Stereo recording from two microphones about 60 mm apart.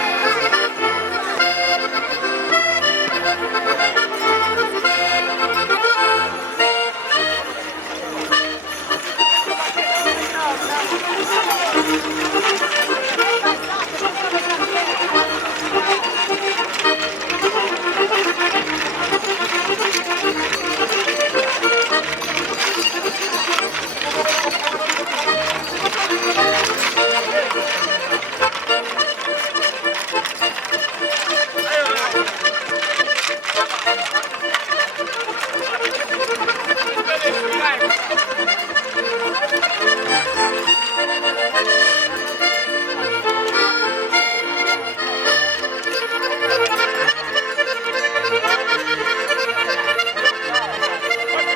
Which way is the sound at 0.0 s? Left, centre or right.
Left.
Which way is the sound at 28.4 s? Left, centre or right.
Left.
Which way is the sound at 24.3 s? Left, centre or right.
Centre.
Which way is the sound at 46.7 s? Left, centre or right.
Centre.